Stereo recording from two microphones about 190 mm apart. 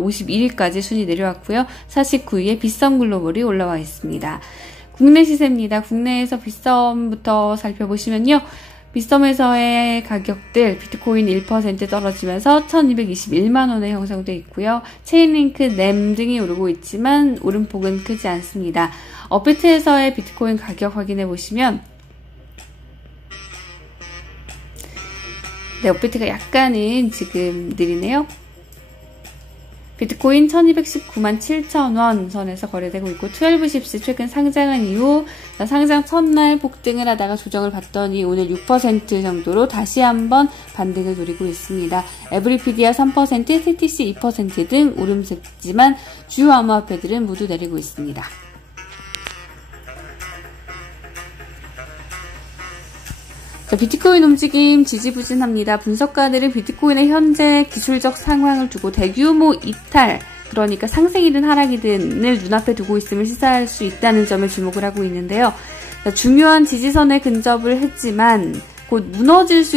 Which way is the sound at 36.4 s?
30° left (ahead or behind).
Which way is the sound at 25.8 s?
Centre (ahead or behind).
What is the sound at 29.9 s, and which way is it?
A woman's voice, 5° left (ahead or behind).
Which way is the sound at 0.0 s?
Centre (ahead or behind).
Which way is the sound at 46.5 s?
25° left (ahead or behind).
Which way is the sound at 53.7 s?
25° left (ahead or behind).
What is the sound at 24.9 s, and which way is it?
Music, 25° left (ahead or behind).